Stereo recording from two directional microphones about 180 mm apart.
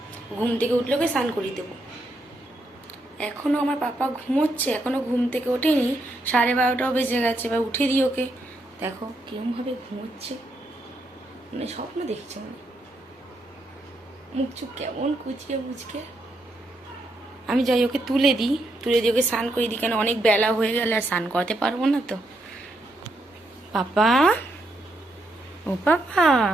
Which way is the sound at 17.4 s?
Centre (ahead or behind).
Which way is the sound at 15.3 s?
40° right (ahead or behind).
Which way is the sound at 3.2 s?
5° left (ahead or behind).